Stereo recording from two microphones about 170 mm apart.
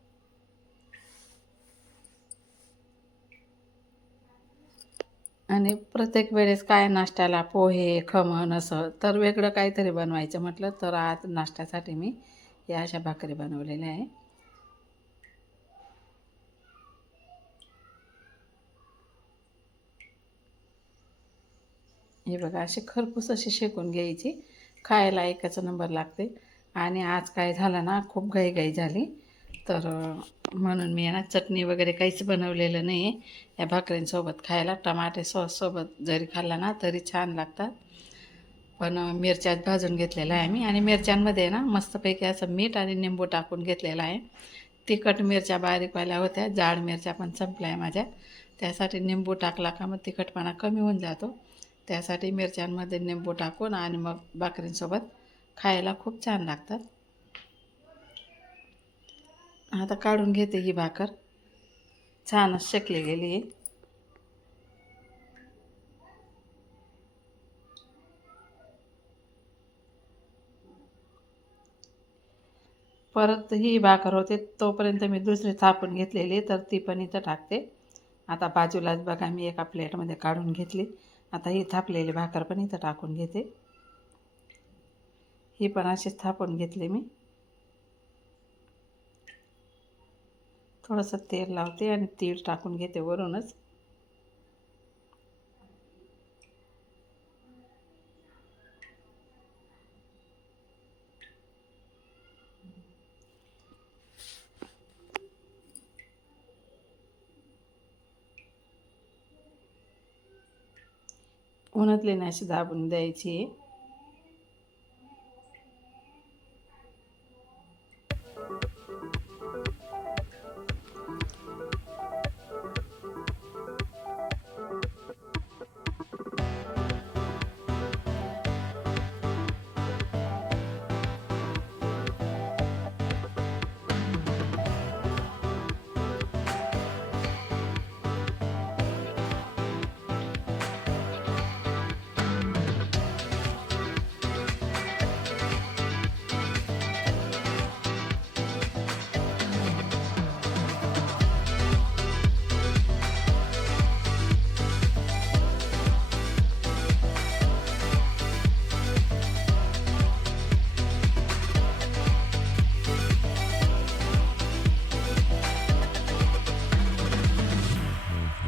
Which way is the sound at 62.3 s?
5° left (ahead or behind).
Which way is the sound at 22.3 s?
5° left (ahead or behind).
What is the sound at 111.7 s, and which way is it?
Speech, 5° right (ahead or behind).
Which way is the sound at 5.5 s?
5° left (ahead or behind).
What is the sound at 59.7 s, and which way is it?
Speech, centre (ahead or behind).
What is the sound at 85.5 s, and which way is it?
A woman's voice, 5° left (ahead or behind).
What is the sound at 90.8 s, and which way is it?
Speech, 5° left (ahead or behind).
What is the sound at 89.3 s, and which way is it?
Drip, 30° left (ahead or behind).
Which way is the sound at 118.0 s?
Centre (ahead or behind).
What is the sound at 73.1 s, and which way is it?
Speech, 5° left (ahead or behind).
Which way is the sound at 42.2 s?
Centre (ahead or behind).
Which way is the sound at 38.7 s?
Centre (ahead or behind).